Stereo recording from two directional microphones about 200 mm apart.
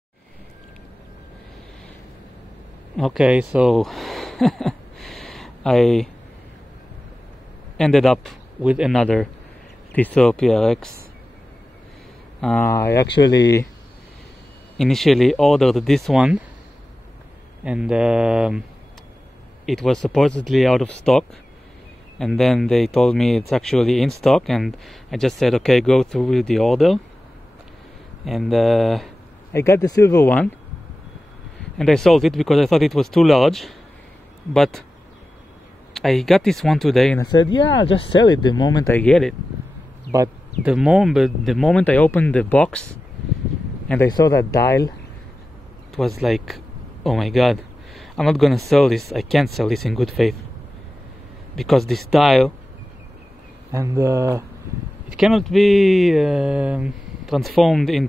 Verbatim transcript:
Okay, so I ended up with another Tissot P R X. uh, I actually initially ordered this one, and um, it was supposedly out of stock, and then they told me it's actually in stock, and I just said okay, go through with the order, and uh, I got the silver one, and I sold it because I thought it was too large. But I got this one today, and I said yeah, I'll just sell it the moment I get it. But the moment the moment I opened the box and I saw that dial, it was like, oh my god, I'm not gonna sell this. I can't sell this in good faith, because this dial, and uh, it cannot be uh, transformed into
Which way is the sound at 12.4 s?
5° left (ahead or behind).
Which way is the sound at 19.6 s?
Centre (ahead or behind).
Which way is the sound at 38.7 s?
10° left (ahead or behind).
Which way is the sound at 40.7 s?
5° right (ahead or behind).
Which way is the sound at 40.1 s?
15° right (ahead or behind).